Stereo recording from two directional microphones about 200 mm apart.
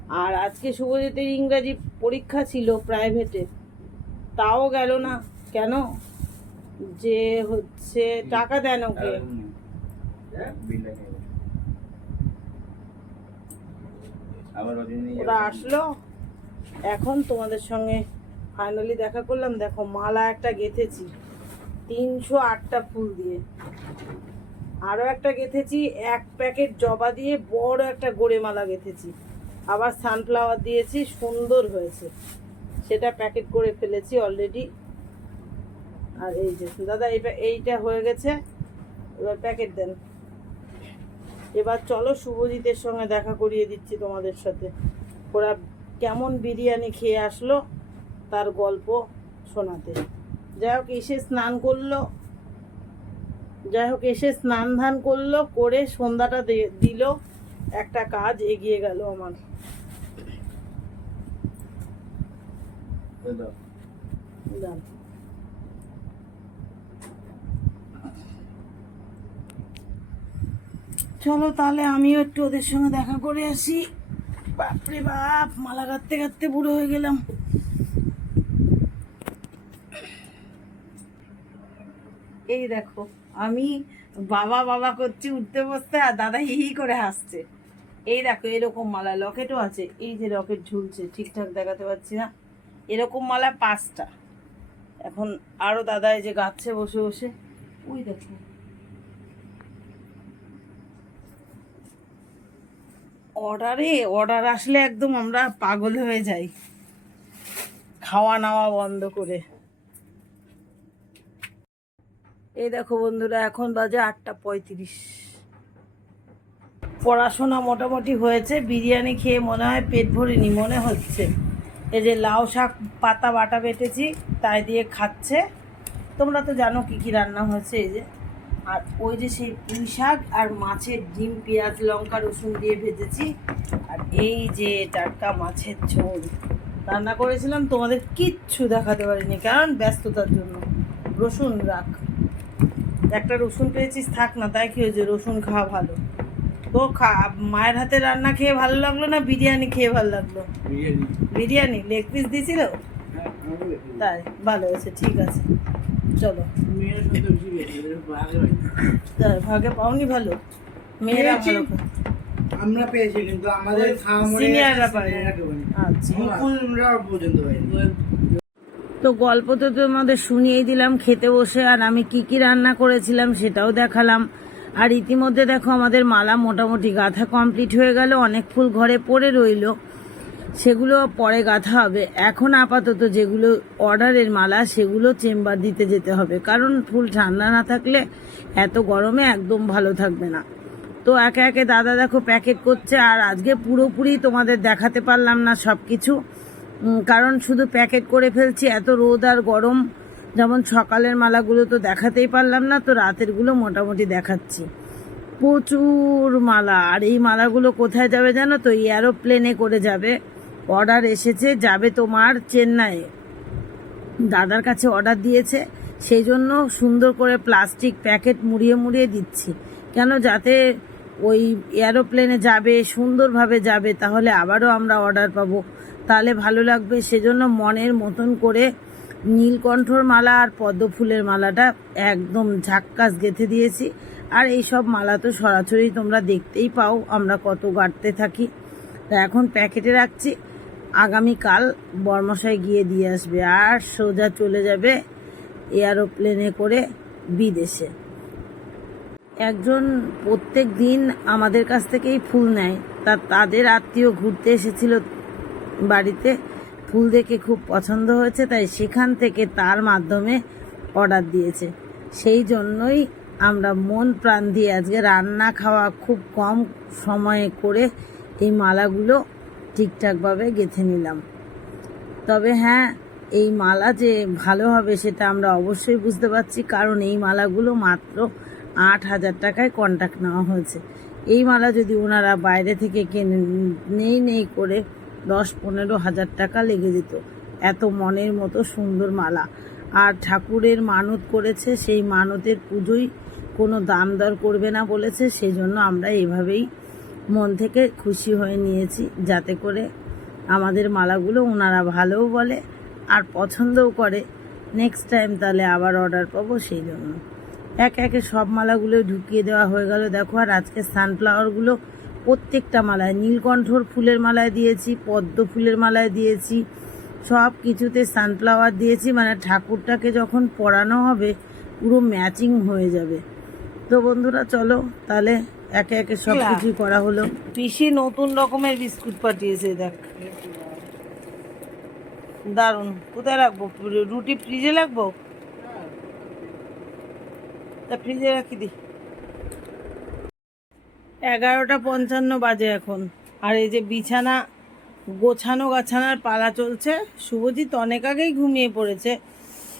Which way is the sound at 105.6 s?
10° left (ahead or behind).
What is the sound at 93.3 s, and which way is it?
A man's voice, 5° left (ahead or behind).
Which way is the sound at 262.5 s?
10° left (ahead or behind).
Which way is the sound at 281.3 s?
15° left (ahead or behind).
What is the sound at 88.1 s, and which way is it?
Speech, 10° left (ahead or behind).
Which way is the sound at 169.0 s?
10° left (ahead or behind).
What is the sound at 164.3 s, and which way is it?
Speech, 5° left (ahead or behind).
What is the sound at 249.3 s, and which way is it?
Speech, 15° left (ahead or behind).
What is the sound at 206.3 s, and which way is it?
Speech, 10° left (ahead or behind).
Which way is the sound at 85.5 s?
5° left (ahead or behind).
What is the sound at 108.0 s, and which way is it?
A man's voice, 5° left (ahead or behind).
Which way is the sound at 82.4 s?
10° left (ahead or behind).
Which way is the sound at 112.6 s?
10° left (ahead or behind).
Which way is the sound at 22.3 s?
10° left (ahead or behind).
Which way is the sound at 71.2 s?
10° left (ahead or behind).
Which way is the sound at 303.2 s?
10° left (ahead or behind).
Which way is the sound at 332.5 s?
5° left (ahead or behind).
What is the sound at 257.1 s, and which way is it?
Speech, 15° left (ahead or behind).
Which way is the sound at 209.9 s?
10° left (ahead or behind).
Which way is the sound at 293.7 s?
10° left (ahead or behind).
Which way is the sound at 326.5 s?
15° left (ahead or behind).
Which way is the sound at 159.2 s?
20° left (ahead or behind).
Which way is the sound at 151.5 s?
10° left (ahead or behind).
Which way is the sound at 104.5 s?
15° right (ahead or behind).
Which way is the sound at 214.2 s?
10° left (ahead or behind).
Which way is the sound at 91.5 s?
15° left (ahead or behind).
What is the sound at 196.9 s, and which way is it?
Speech, 10° left (ahead or behind).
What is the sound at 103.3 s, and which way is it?
A man's voice, centre (ahead or behind).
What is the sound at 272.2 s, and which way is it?
Speech, 15° left (ahead or behind).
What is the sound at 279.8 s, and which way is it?
Speech, 10° left (ahead or behind).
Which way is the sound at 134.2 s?
5° left (ahead or behind).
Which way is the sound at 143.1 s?
10° left (ahead or behind).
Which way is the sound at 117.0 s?
5° left (ahead or behind).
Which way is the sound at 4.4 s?
5° left (ahead or behind).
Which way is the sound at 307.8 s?
10° left (ahead or behind).